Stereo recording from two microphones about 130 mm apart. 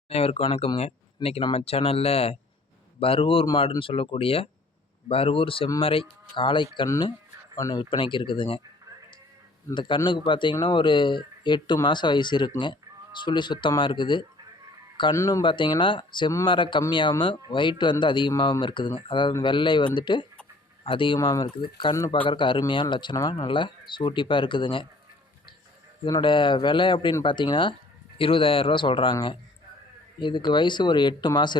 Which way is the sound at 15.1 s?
25° left (ahead or behind).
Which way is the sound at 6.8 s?
25° left (ahead or behind).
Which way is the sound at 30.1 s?
35° left (ahead or behind).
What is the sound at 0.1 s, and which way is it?
Speech, 50° left (ahead or behind).